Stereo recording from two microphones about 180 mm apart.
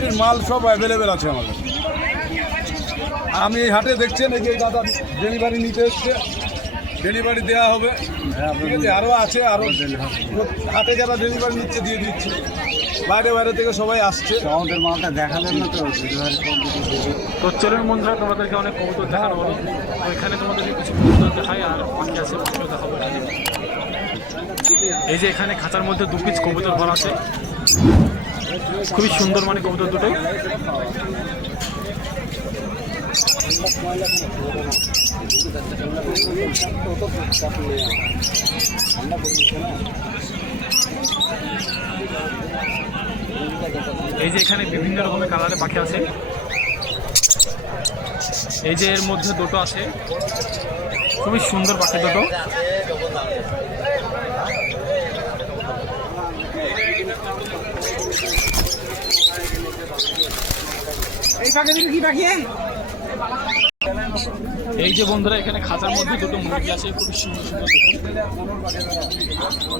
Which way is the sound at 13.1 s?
40° left (ahead or behind).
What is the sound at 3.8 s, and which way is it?
A man's voice, 30° left (ahead or behind).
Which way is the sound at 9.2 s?
50° left (ahead or behind).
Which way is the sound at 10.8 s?
40° left (ahead or behind).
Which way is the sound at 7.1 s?
60° left (ahead or behind).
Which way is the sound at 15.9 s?
60° left (ahead or behind).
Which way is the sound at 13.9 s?
20° left (ahead or behind).